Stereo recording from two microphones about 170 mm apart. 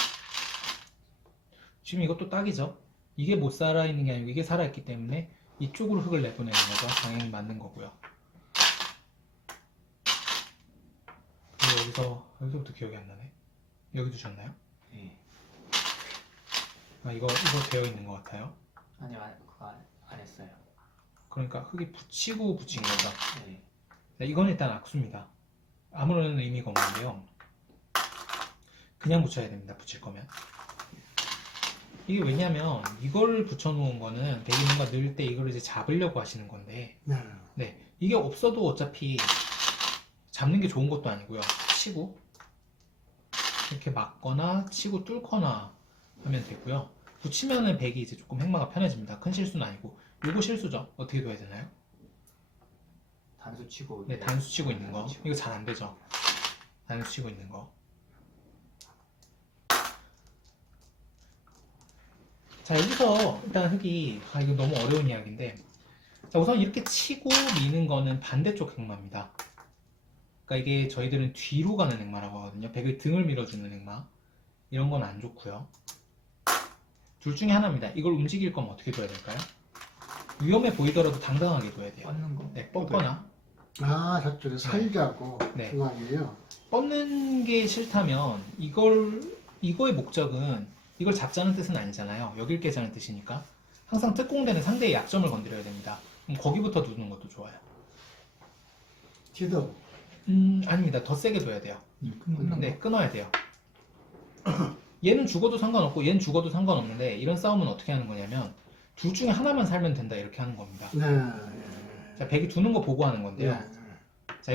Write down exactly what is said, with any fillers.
지금 이것도 딱이죠. 이게 못 살아있는 게 아니고 이게 살아있기 때문에 이쪽으로 흙을 내보내는 거죠. 방향이 맞는 거고요. 그리고 여기서 여기서부터 기억이 안 나네. 여기 두셨나요? 네. 아 이거 이거 되어 있는 것 같아요. 아니요, 그거 안, 안 했어요. 그러니까 흙이 붙이고 붙인 거죠. 네. 이건 일단 악수입니다. 아무런 의미가 없는데요. 그냥 붙여야 됩니다. 붙일 거면. 이게 왜냐면 이걸 붙여놓은 거는 되게 뭔가 넣을 때 이걸 이제 잡으려고 하시는 건데, 네. 네, 이게 없어도 어차피 잡는 게 좋은 것도 아니고요. 치고 이렇게 막거나 치고 뚫거나 하면 되고요. 붙이면은 백이 이제 조금 행마가 편해집니다. 큰 실수는 아니고. 요거 실수죠. 어떻게 둬야 되나요? 단수 치고. 네, 단수 치고 있는 거. 이거 잘 안 되죠. 단수 치고 있는 거. 자, 여기서 일단 흙이, 아, 이거 너무 어려운 이야기인데, 자, 우선 이렇게 치고 미는 거는 반대쪽 행마입니다. 그러니까 이게 저희들은 뒤로 가는 행마라고 하거든요. 백을 등을 밀어주는 행마. 이런 건 안 좋고요. 둘 중에 하나입니다. 이걸 움직일 거면 어떻게 둬야 될까요? 위험해 보이더라도 당당하게 둬야 돼요. 뻗는 거? 네, 뻗거나. 아, 저쪽에 살자고. 네. 그 말이에요. 뻗는 게 싫다면, 이걸, 이거의 목적은 이걸 잡자는 뜻은 아니잖아요. 여길 깨자는 뜻이니까. 항상 특공대는 상대의 약점을 건드려야 됩니다. 그럼 거기부터 두는 것도 좋아요. 뒤도? 음, 아닙니다. 더 세게 둬야 돼요. 음, 네, 끊어야 돼요. 얘는 죽어도 상관없고 얘는 죽어도 상관없는데 이런 싸움은 어떻게 하는 거냐면 둘 중에 하나만 살면 된다 이렇게 하는 겁니다. 네. 자, 백이 두는 거 보고 하는 건데요. 네.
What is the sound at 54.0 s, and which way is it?
Speech, 45° left (ahead or behind).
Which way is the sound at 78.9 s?
5° left (ahead or behind).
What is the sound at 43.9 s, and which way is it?
Speech, 40° left (ahead or behind).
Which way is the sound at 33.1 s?
40° left (ahead or behind).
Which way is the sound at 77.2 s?
40° left (ahead or behind).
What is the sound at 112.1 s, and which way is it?
Speech, 40° left (ahead or behind).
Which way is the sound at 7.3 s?
40° left (ahead or behind).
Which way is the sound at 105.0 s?
40° left (ahead or behind).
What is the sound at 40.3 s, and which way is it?
Speech, 40° left (ahead or behind).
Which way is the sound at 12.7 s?
40° left (ahead or behind).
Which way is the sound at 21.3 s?
40° left (ahead or behind).